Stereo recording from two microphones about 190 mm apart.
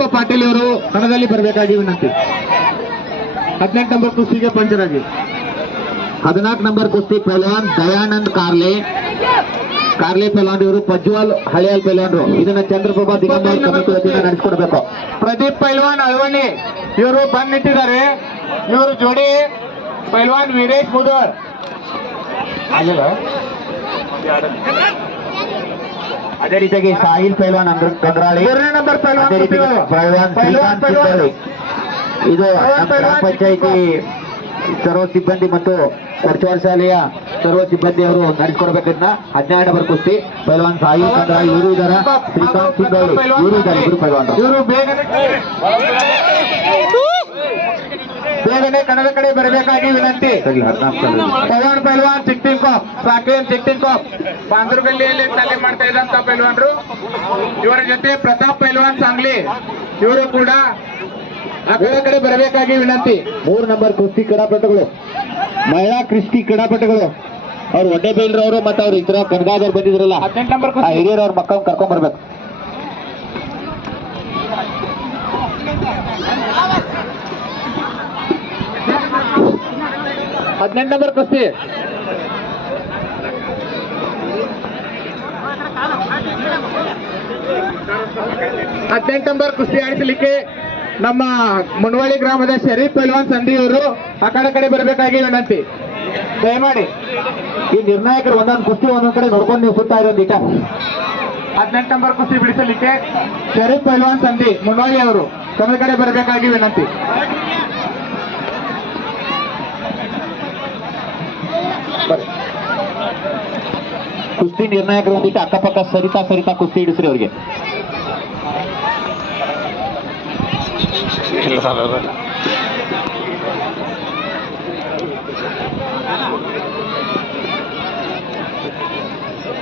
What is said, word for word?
ಪಾಟೀಲ್ ಅವರು ಕಣದಲ್ಲಿ ಬರಬೇಕಾಗಿ ವಿನಂತಿ. ಹದಿನೆಂಟು ನಂಬರ್ ಕುಸ್ತಿಗೆ ಪಂಚರಾಗಿ. ಹದಿನಾಲ್ಕು ನಂಬರ್ ಕುಸ್ತಿ ಪೈಲ್ವಾನ್ ದಯಾನಂದ್ ಕಾರ್ಲೆ ಕಾರ್ಲೆ ಪೈಲ್ವಾನ್ ಇವರು ಪಜ್ವಾಲ್ ಹಳಿಯಾಲ್ ಪೈಲ್ವಾನ್ರು. ಇದನ್ನ ಚಂದ್ರಪ್ರಭಾ ದಿಗಂಬರ್ ಕಮಿಟಿ ವತಿಯಿಂದ ನಡೆಸಿಕೊಡ್ಬೇಕು. ಪ್ರದೀಪ್ ಪೈಲ್ವಾನ್ ಅಳವಣ್ಣಿ ಇವರು ಬಂದ್ ನಿಂತಿದ್ದಾರೆ. ಇವರು ಜೋಡಿ ಪೈಲ್ವಾನ್ ವೀರೇಶ್ ಮುದೋಳ್ ಆಗಿಲ್ಲ. ಅದೇ ರೀತಿಯಾಗಿ ಸಾಹಿಲ್ ಪೈಲ್ವಾನ್ ಅಂದ್ರೆ ಗಂಗ್ರಾಳಿ. ಮೂರನೇ ನಂಬರ್ ಪೈಲ್ವಾನ್ ಪೈಲ್ವಾನ್ ಶ್ರೀಕಾಂತ್ ಚಿತ್ತಳ್ಳಿ. ಇದು ಗ್ರಾಮ ಪಂಚಾಯಿತಿ ಸರ್ವ ಸಿಬ್ಬಂದಿ ಮತ್ತು ಕೊಡ್ಚಾಳ ಶಾಲೆಯ ಸರ್ವ ಸಿಬ್ಬಂದಿ ಅವರು ನಡೆಸಿಕೊಡ್ಬೇಕನ್ನ. ಹದಿನಾರು ನಂಬರ್ ಕುಸ್ತಿ ಪೈಲ್ವಾನ್ ಸಾಹಿಲ್ ಗಂಗ್ರಾಳಿ ಇವರು ಇದ್ದಾರೆ. ಶ್ರೀಕಾಂತ್ ಚಿತ್ತಳ್ಳಿ ಇವರು ಇದ್ದಾರೆ. ಇವರು ಪೈಲ್ವಾನ್ ಇವರು ಬೇಗನೆ ಬೇಗನೆ ಕನ್ನಡ ಕಡೆ ಬರಬೇಕಾಗಿ ವಿನಂತಿ. ಪವನ್ ಪೈಲ್ವಾನ್ ಸಿಕ್ಸ್ಟೀನ್ ಕಾಪ್ ಸಾಕೇನ್ ಸಿಕ್ಸ್ಟೀನ್ ಕಾಪ್ ಬಾಂದ್ರಗಲ್ಲಿಯಲ್ಲಿ ತಲೆ ಮಾಡ್ತಾ ಇದ್ದಂತ ಪೈಲ್ವಾನ್ರು. ಇವರ ಜೊತೆ ಪ್ರತಾಪ್ ಪೈಲ್ವಾನ್ ಸಾಂಗ್ಲಿ ಇವರು ಕೂಡ ಆ ಕಡೆ ಬರಬೇಕಾಗಿ ವಿನಂತಿ. ಮೂರು ನಂಬರ್ ಕುಸ್ತಿ ಕ್ರೀಡಾಪಟುಗಳು ಮಹಿಳಾ ಕುಸ್ತಿ ಕ್ರೀಡಾಪಟುಗಳು ಅವ್ರು ಒಡ್ಡೆ ಬೈಲ್ರವರು ಮತ್ತೆ ಅವ್ರು ಇತರ ಕನಗಾದವ್ರು ಬಂದಿದ್ರಲ್ಲ ಹಿರಿಯರು ಅವ್ರ ಮಕ್ಕಳನ್ನ ಕರ್ಕೊಂಡ್ ಬರ್ಬೇಕು. ಹದಿನೆಂಟು ನಂಬರ್ ಕುಸ್ತಿ ಹದಿನೆಂಟು ನಂಬರ್ ಕುಸ್ತಿ ಆಡಿಸಲಿಕ್ಕೆ ನಮ್ಮ ಮುನವಳ್ಳಿ ಗ್ರಾಮದ ಶರೀಫ್ ಪೈಲ್ವಾನ್ ಸಂಧಿ ಅವರು ಆ ಕಡೆ ಕಡೆ ಬರಬೇಕಾಗಿ ವಿನಂತಿ. ದಯಮಾಡಿ ಈ ನಿರ್ಣಾಯಕರು ಒಂದೊಂದು ಕುಸ್ತಿ ಒಂದೊಂದ್ ಕಡೆ ನೋಡ್ಕೊಂಡು ನೀವು ಸುತ್ತಾ ಇರೋದು ಈಗ. ಹದಿನೆಂಟು ನಂಬರ್ ಕುಸ್ತಿ ಬಿಡಿಸಲಿಕ್ಕೆ ಶರೀಫ್ ಪೈಲ್ವಾನ್ ಸಂಧಿ ಮುನವಳ್ಳಿ ಅವರು ಕಡೆ ಕಡೆ ಬರಬೇಕಾಗಿ ವಿನಂತಿ. ಕುಸ್ತಿ ನಿರ್ಣಾಯಕರು ಒಂದಿಟ್ಟು ಅಕ್ಕಪಕ್ಕ ಸರಿತಾ ಸರಿತಾ ಕುಸ್ತಿ ಹಿಡಿಸ್ರಿ ಅವ್ರಿಗೆ.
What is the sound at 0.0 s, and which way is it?
A man's voice, 25° left (ahead or behind).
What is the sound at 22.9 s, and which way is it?
A man's voice, 30° left (ahead or behind).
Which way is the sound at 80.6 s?
40° right (ahead or behind).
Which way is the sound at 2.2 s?
55° left (ahead or behind).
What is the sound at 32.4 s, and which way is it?
A man's voice, 50° left (ahead or behind).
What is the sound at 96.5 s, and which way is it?
A man's voice, 40° left (ahead or behind).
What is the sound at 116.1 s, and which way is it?
Speech, 25° right (ahead or behind).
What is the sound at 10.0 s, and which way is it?
A man's voice, 25° left (ahead or behind).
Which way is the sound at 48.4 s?
45° left (ahead or behind).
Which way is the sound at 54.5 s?
45° left (ahead or behind).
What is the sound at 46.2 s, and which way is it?
Run, 50° right (ahead or behind).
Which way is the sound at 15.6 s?
55° left (ahead or behind).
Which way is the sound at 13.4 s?
55° left (ahead or behind).